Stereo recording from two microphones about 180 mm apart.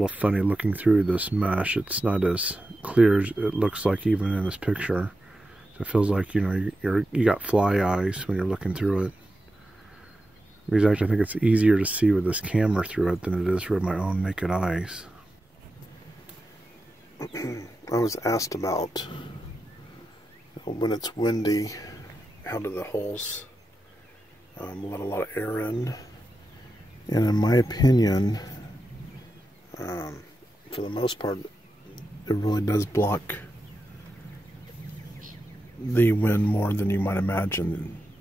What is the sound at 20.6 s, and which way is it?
Speech, 25° left (ahead or behind).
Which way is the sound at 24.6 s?
10° left (ahead or behind).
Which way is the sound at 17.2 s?
15° left (ahead or behind).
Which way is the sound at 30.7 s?
25° left (ahead or behind).